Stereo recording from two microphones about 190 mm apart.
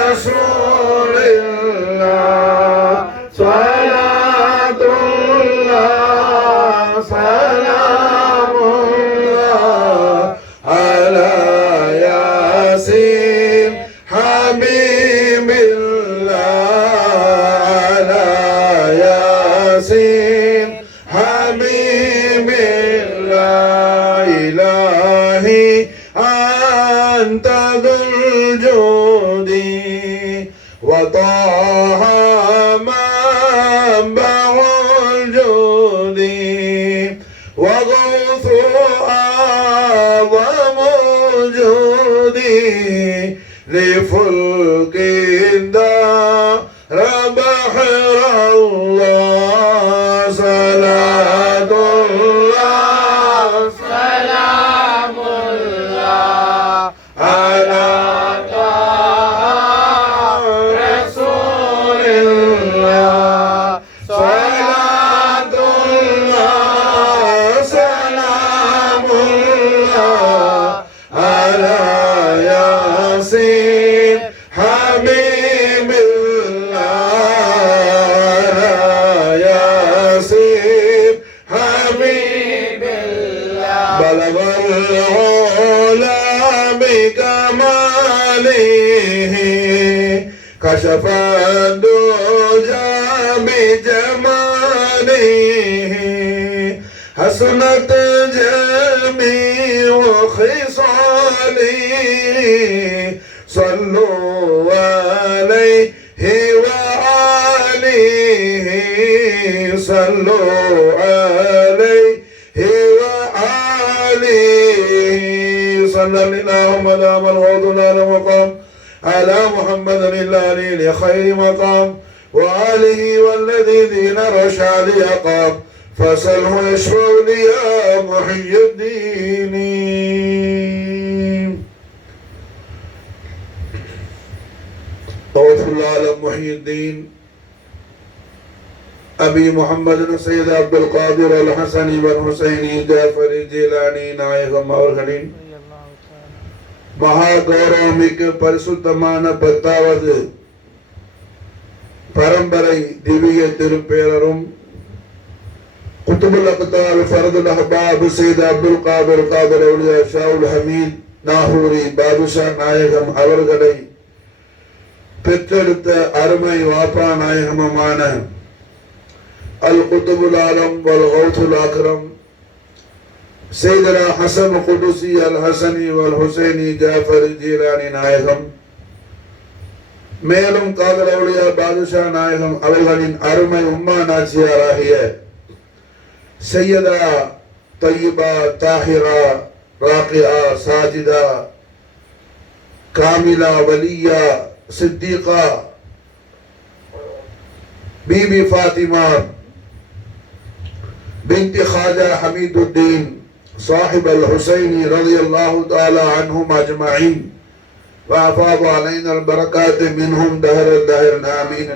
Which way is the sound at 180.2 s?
70° right (ahead or behind).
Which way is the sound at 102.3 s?
70° right (ahead or behind).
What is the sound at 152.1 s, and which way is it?
Speech, 70° right (ahead or behind).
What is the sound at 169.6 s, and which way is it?
A man's voice, 70° right (ahead or behind).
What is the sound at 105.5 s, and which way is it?
Mantra, 70° right (ahead or behind).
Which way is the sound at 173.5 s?
70° right (ahead or behind).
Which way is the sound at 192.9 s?
70° right (ahead or behind).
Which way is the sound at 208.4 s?
70° right (ahead or behind).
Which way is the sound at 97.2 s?
70° right (ahead or behind).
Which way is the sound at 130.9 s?
70° right (ahead or behind).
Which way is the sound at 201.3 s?
70° right (ahead or behind).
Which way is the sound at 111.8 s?
65° right (ahead or behind).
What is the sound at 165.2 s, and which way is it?
A man's voice, 70° right (ahead or behind).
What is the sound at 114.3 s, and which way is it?
Music, 70° right (ahead or behind).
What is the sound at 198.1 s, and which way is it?
A man's voice, 70° right (ahead or behind).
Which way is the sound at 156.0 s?
70° right (ahead or behind).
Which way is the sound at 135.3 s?
70° right (ahead or behind).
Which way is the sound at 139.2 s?
70° right (ahead or behind).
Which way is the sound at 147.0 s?
70° right (ahead or behind).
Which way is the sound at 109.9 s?
70° right (ahead or behind).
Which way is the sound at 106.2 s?
70° right (ahead or behind).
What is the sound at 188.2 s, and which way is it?
A man's voice, 70° right (ahead or behind).